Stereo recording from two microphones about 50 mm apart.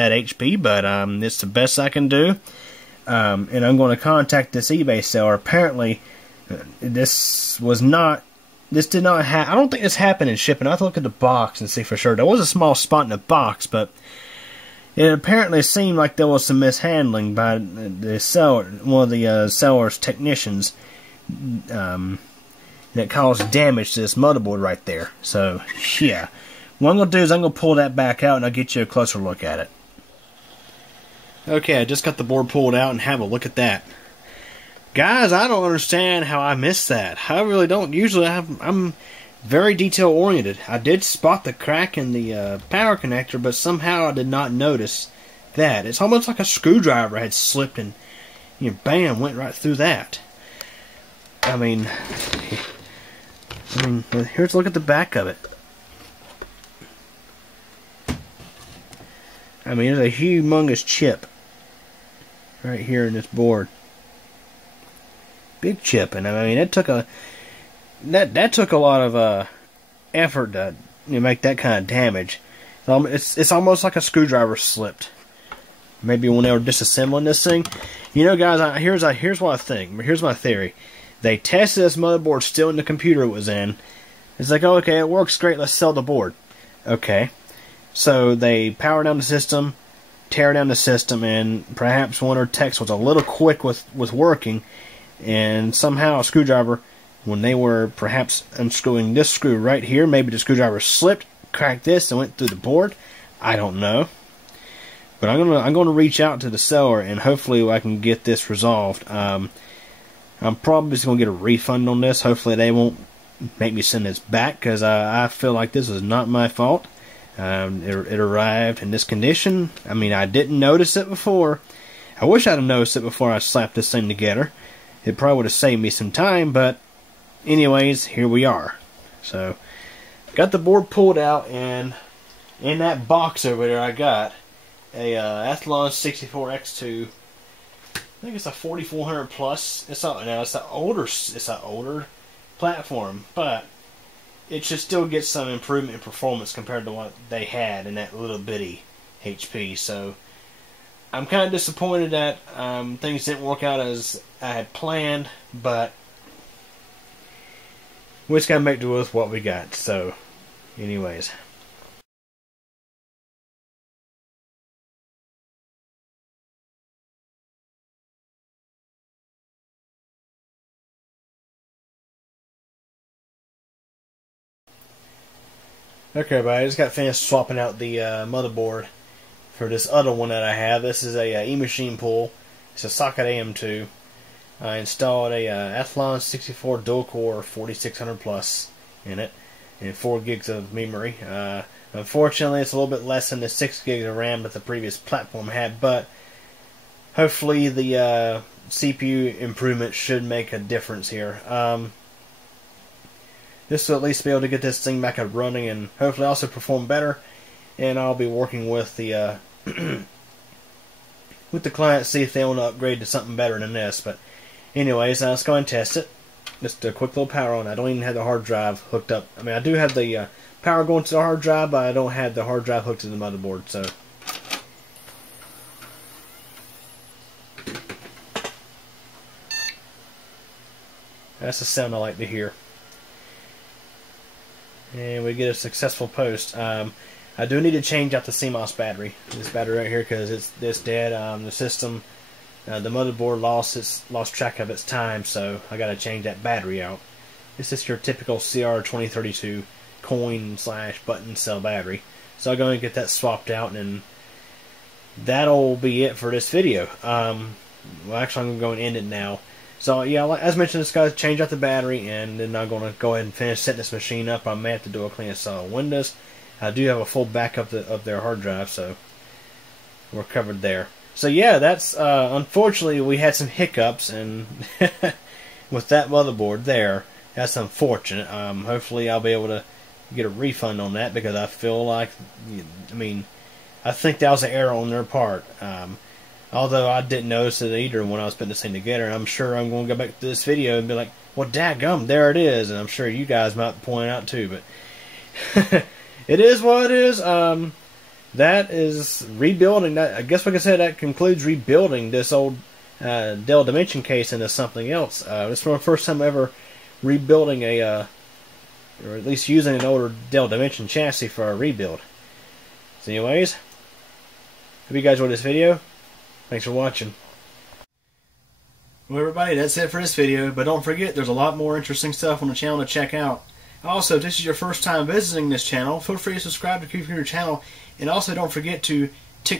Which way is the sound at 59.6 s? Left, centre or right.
Left.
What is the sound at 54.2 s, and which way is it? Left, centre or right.
Speech, left.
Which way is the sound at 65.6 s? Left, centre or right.
Left.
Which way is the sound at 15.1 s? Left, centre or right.
Left.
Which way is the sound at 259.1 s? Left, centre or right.
Left.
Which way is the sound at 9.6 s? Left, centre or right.
Centre.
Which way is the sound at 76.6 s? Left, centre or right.
Centre.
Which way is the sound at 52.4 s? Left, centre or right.
Centre.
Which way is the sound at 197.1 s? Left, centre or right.
Left.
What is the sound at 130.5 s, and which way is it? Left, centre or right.
Speech, left.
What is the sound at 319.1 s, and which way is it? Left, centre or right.
Speech, centre.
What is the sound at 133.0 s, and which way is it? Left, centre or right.
Speech, centre.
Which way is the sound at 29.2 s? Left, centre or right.
Left.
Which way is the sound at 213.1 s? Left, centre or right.
Centre.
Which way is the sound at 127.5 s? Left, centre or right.
Left.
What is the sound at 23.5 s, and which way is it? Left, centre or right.
Speech, left.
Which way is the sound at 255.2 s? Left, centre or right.
Left.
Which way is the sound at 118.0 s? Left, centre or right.
Left.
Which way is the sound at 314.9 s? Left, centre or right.
Left.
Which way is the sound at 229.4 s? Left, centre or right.
Right.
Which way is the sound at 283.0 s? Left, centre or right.
Left.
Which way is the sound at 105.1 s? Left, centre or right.
Left.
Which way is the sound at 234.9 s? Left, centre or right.
Left.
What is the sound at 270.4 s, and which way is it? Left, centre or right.
Speech, left.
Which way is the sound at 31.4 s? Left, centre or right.
Centre.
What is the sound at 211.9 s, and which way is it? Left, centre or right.
Speech, left.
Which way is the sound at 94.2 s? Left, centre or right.
Left.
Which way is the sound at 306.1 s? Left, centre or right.
Left.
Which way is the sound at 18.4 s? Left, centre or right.
Left.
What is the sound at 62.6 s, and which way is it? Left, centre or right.
Speech, left.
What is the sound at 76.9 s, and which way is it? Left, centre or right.
Speech, left.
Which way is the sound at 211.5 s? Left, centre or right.
Left.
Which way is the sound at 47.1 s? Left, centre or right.
Centre.